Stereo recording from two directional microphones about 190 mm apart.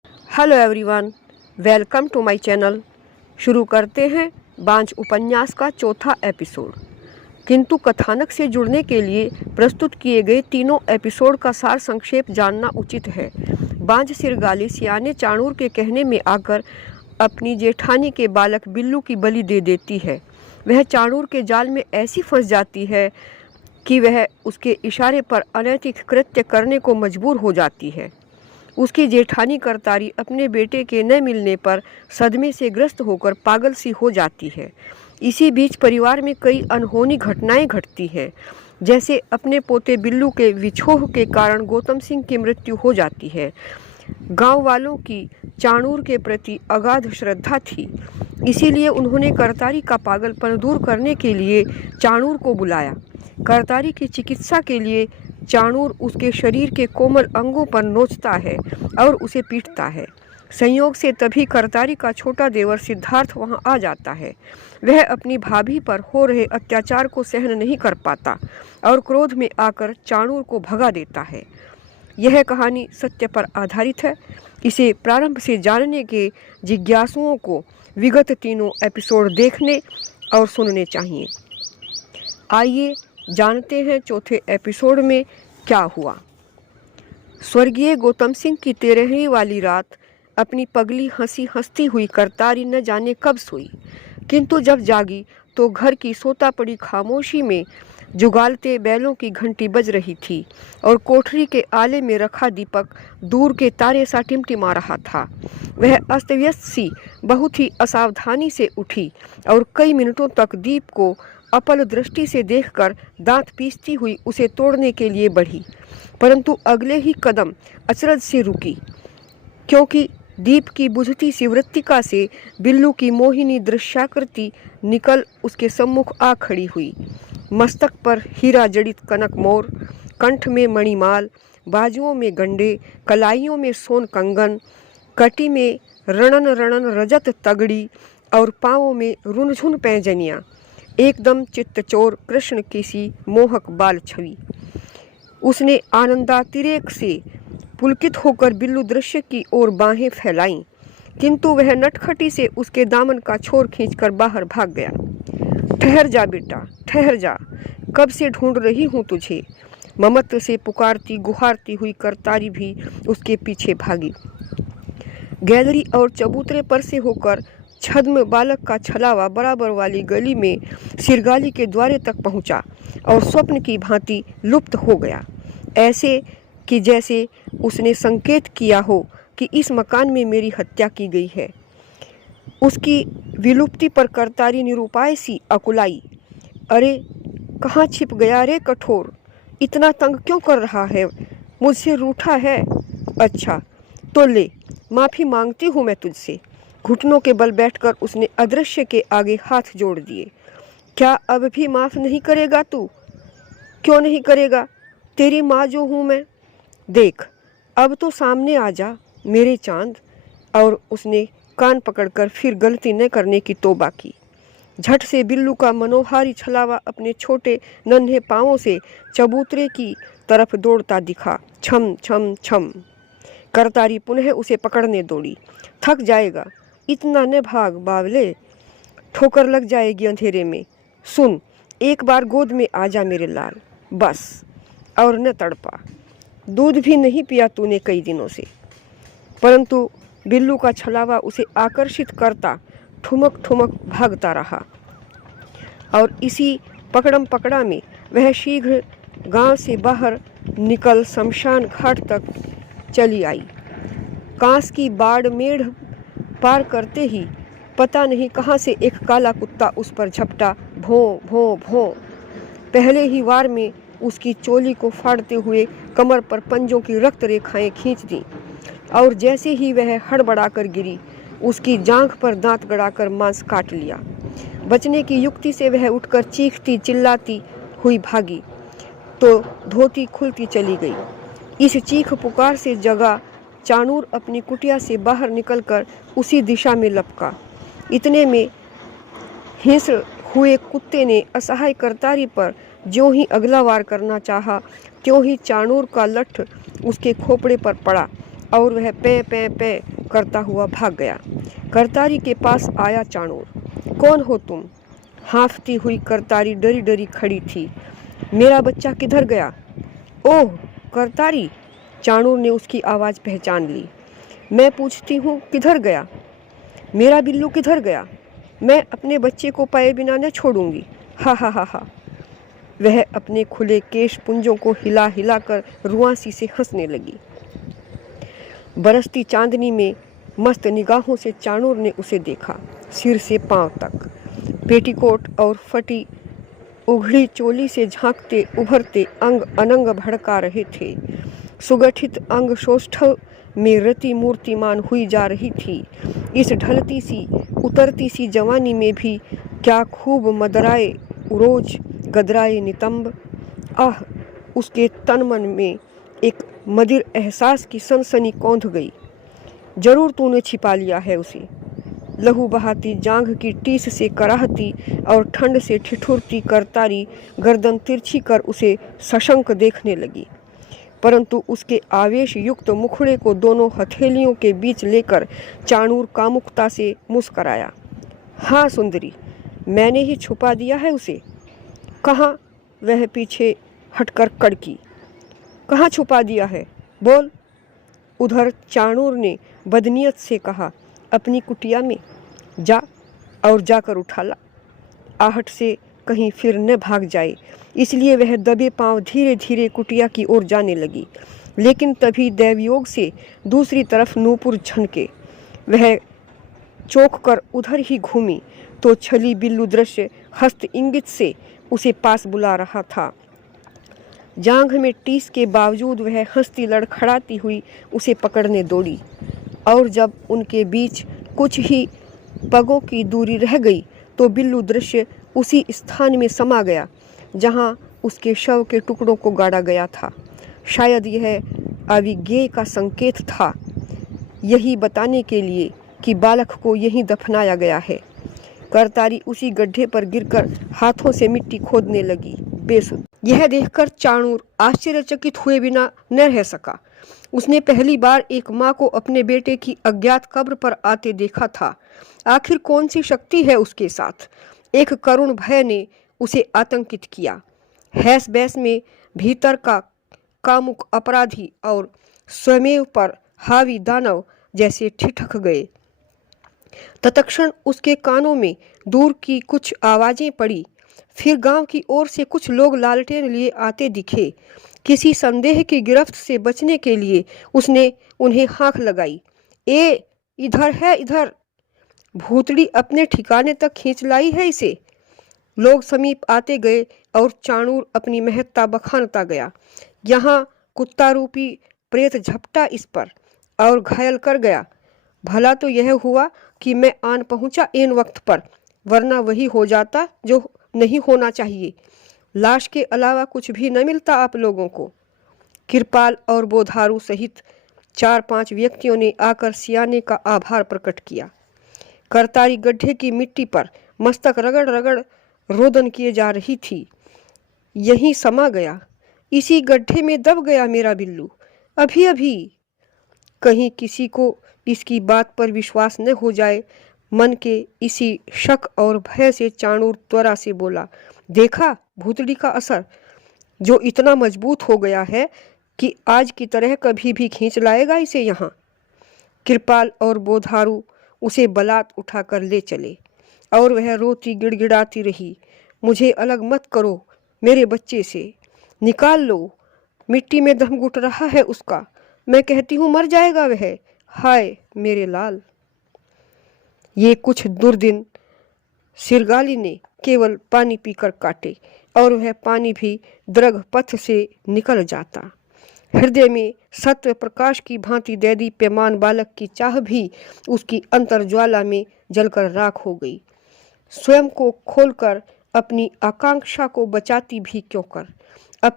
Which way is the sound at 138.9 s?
45° left (ahead or behind).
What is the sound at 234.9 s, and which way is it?
Speech, 45° left (ahead or behind).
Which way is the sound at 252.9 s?
35° left (ahead or behind).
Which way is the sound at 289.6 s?
35° left (ahead or behind).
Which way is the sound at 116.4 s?
45° left (ahead or behind).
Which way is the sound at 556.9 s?
45° left (ahead or behind).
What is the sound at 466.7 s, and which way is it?
Speech, 40° left (ahead or behind).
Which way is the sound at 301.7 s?
40° left (ahead or behind).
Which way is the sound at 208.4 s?
40° left (ahead or behind).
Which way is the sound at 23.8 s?
35° left (ahead or behind).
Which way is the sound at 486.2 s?
45° left (ahead or behind).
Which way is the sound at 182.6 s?
45° left (ahead or behind).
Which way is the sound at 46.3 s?
40° left (ahead or behind).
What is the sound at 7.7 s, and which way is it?
Speech, 30° left (ahead or behind).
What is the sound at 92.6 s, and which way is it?
Speech, 40° left (ahead or behind).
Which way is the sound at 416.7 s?
45° left (ahead or behind).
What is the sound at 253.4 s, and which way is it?
Boat, 50° left (ahead or behind).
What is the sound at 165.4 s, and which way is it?
Speech, 40° left (ahead or behind).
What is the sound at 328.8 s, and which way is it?
Speech, 40° left (ahead or behind).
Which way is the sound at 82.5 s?
45° left (ahead or behind).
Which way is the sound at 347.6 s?
35° left (ahead or behind).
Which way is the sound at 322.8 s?
35° left (ahead or behind).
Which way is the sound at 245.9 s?
45° left (ahead or behind).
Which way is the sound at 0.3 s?
35° left (ahead or behind).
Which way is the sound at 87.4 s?
40° left (ahead or behind).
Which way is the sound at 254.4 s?
35° left (ahead or behind).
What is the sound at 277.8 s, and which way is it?
Speech, 35° left (ahead or behind).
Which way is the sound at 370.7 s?
40° left (ahead or behind).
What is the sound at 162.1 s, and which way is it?
Speech, 40° left (ahead or behind).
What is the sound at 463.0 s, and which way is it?
Speech, 40° left (ahead or behind).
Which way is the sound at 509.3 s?
40° left (ahead or behind).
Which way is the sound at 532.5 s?
45° left (ahead or behind).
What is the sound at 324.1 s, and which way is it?
Speech, 35° left (ahead or behind).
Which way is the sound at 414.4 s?
45° left (ahead or behind).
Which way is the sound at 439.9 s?
35° left (ahead or behind).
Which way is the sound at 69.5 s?
45° left (ahead or behind).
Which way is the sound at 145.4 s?
45° left (ahead or behind).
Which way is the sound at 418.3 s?
25° left (ahead or behind).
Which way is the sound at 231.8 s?
45° left (ahead or behind).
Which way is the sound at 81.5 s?
50° right (ahead or behind).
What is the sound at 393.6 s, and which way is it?
Speech, 40° left (ahead or behind).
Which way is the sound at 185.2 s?
45° left (ahead or behind).